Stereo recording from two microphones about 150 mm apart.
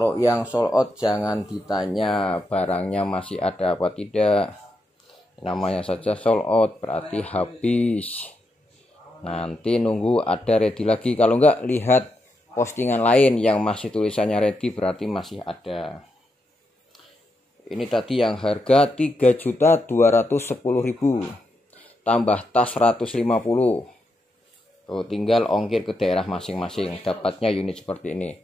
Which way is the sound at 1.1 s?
25° left (ahead or behind).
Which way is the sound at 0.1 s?
20° left (ahead or behind).